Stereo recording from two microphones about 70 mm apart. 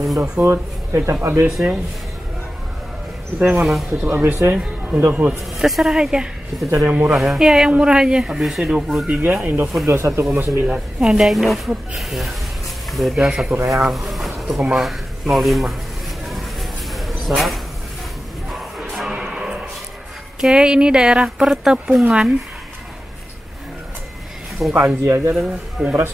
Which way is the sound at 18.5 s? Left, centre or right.
Centre.